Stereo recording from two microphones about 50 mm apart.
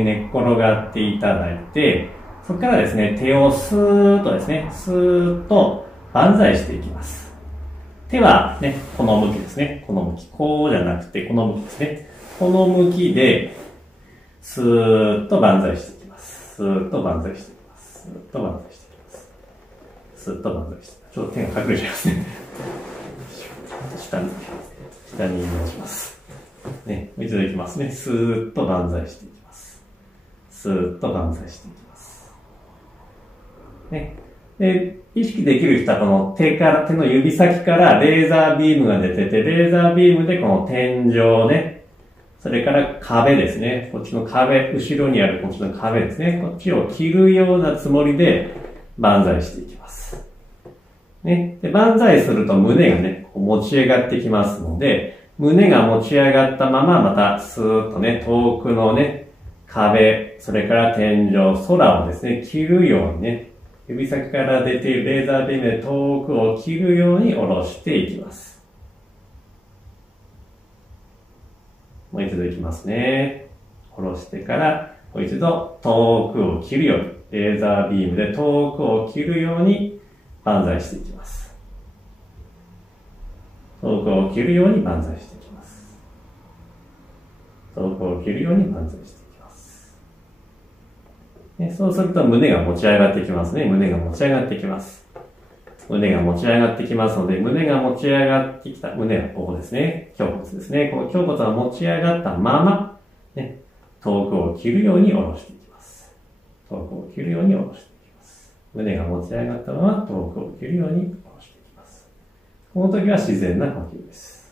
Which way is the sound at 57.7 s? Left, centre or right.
Centre.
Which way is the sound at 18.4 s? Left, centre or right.
Centre.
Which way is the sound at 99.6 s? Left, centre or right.
Centre.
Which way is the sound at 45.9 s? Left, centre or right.
Centre.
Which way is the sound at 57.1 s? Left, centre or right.
Centre.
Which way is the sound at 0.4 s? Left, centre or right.
Centre.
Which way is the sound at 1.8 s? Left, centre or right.
Centre.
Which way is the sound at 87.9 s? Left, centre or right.
Centre.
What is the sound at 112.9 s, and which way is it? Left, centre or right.
Speech, centre.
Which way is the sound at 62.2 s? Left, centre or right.
Centre.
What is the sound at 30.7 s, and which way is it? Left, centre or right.
Speech, centre.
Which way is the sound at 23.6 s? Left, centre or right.
Centre.